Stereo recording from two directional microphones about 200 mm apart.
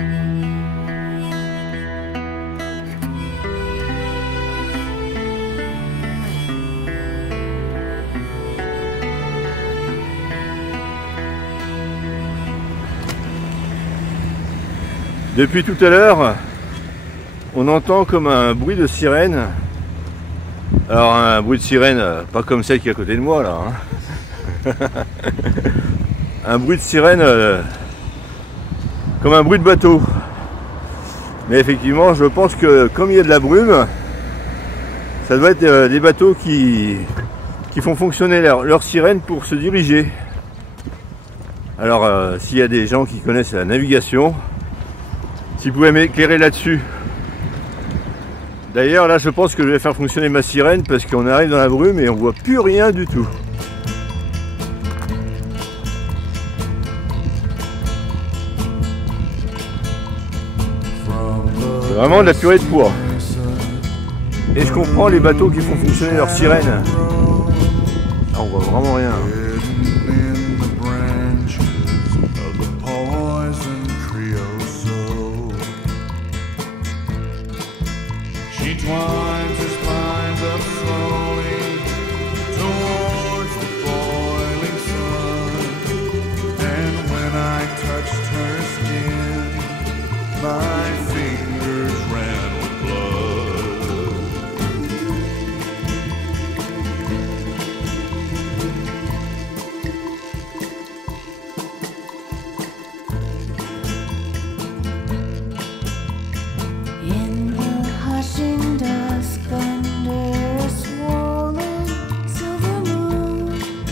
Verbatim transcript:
Depuis tout à l'heure, on entend comme un bruit de sirène. Alors un bruit de sirène, pas comme celle qui est à côté de moi là. Hein. Un bruit de sirène euh, comme un bruit de bateau. Mais effectivement, je pense que comme il y a de la brume, ça doit être euh, des bateaux qui, qui font fonctionner leur, leur sirène pour se diriger. Alors euh, s'il y a des gens qui connaissent la navigation, s'ils pouvaient m'éclairer là-dessus. D'ailleurs, là, je pense que je vais faire fonctionner ma sirène parce qu'on arrive dans la brume et on voit plus rien du tout. C'est vraiment de la purée de poids. Et je comprends les bateaux qui font fonctionner leur sirène. Là, on voit vraiment rien. She twines her spines up slowly towards the boiling sun, and when I touched her skin, my fingers ran with blood. In the hushing dusk under a swollen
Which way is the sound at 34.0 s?
55° left (ahead or behind).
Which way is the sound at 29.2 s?
10° left (ahead or behind).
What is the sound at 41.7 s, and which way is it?
Speech, 10° left (ahead or behind).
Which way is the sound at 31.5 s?
10° left (ahead or behind).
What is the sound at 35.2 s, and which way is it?
Speech, 15° left (ahead or behind).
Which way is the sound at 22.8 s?
5° right (ahead or behind).